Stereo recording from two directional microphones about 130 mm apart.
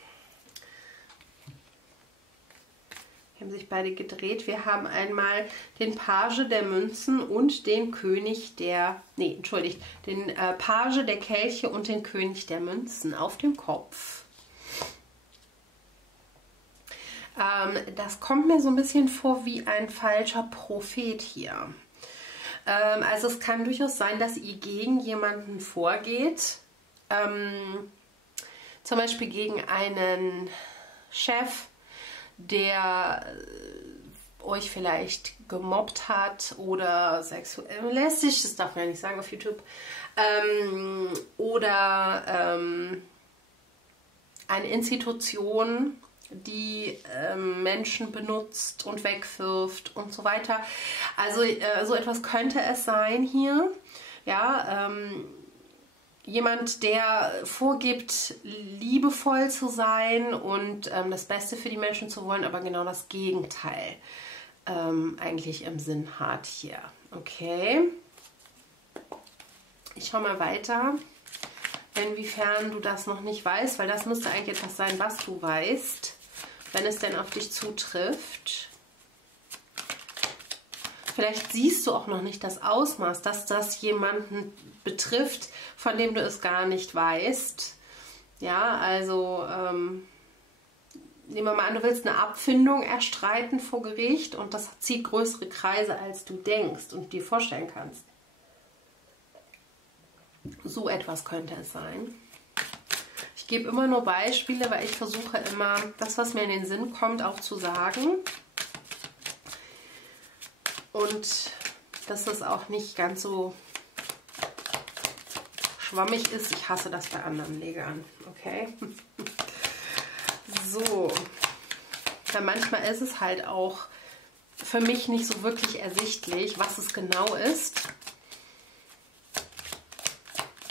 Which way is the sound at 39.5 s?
30° right (ahead or behind).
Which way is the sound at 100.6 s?
20° right (ahead or behind).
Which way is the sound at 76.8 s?
25° right (ahead or behind).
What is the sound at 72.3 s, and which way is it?
Speech, 35° right (ahead or behind).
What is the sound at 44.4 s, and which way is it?
Speech, 20° right (ahead or behind).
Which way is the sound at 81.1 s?
25° right (ahead or behind).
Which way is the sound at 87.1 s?
25° right (ahead or behind).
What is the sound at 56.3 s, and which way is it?
Speech, 25° right (ahead or behind).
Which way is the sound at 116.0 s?
15° right (ahead or behind).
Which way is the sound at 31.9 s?
25° right (ahead or behind).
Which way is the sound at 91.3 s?
30° right (ahead or behind).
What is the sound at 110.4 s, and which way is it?
Shuffling cards, 15° right (ahead or behind).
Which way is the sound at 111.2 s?
15° right (ahead or behind).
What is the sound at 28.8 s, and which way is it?
Speech, 25° right (ahead or behind).